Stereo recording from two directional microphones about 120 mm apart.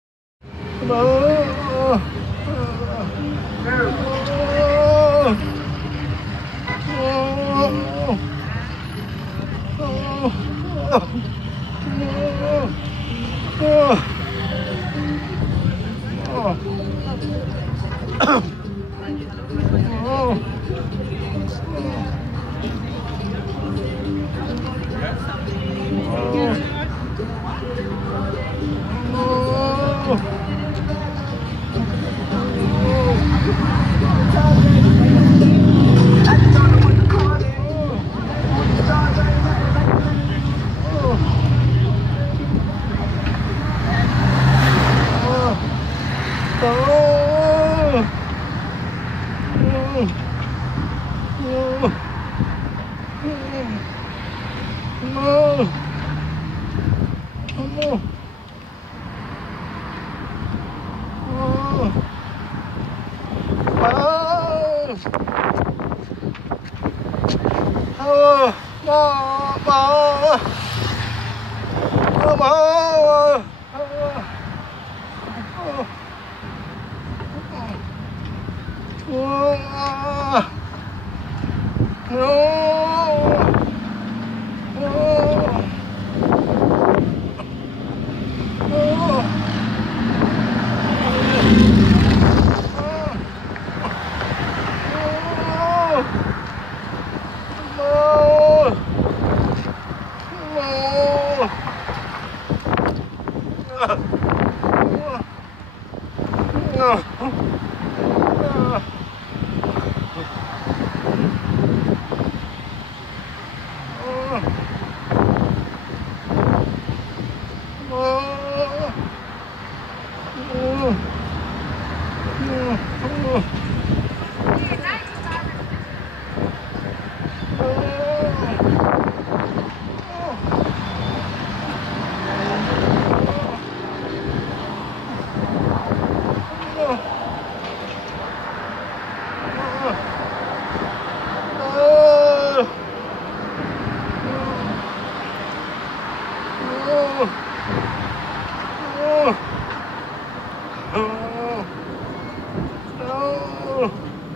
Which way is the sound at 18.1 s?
35° right (ahead or behind).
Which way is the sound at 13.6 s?
25° right (ahead or behind).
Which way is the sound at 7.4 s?
25° right (ahead or behind).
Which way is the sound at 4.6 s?
20° right (ahead or behind).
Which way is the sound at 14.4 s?
40° right (ahead or behind).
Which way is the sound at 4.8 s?
5° right (ahead or behind).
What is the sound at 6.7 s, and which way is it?
Vehicle, 10° right (ahead or behind).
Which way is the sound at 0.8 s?
5° right (ahead or behind).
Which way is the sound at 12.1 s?
5° right (ahead or behind).